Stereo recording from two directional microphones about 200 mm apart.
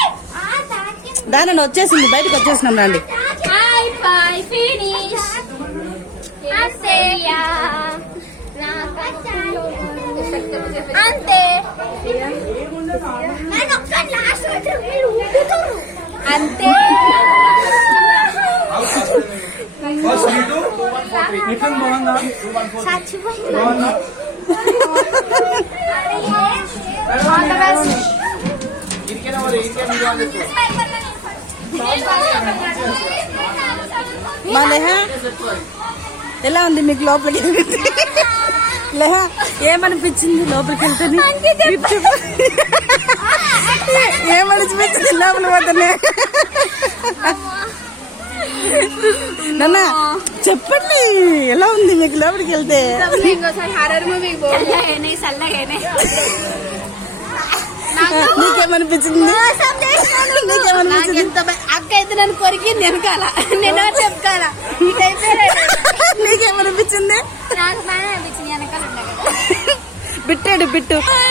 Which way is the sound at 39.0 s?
15° left (ahead or behind).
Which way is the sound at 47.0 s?
10° left (ahead or behind).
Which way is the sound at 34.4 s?
20° left (ahead or behind).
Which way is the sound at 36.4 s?
15° left (ahead or behind).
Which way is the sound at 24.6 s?
15° left (ahead or behind).